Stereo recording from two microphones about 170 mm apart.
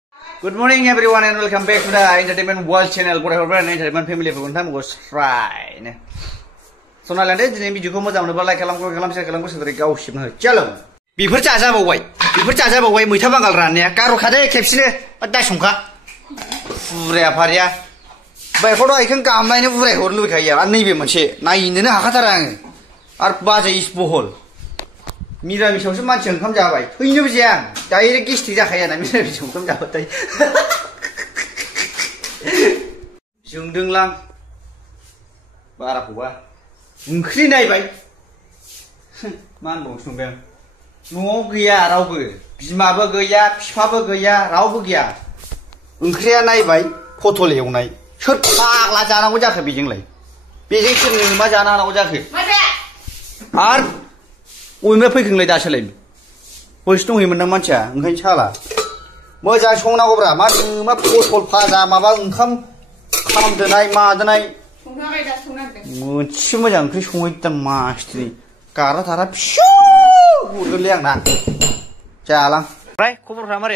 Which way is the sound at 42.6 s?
10° left (ahead or behind).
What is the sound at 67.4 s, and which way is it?
Speech, centre (ahead or behind).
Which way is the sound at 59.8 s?
5° left (ahead or behind).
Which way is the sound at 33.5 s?
5° left (ahead or behind).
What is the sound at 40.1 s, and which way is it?
Speech, 20° left (ahead or behind).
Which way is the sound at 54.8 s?
Centre (ahead or behind).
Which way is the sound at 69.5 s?
15° left (ahead or behind).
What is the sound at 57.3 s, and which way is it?
Speech, 10° right (ahead or behind).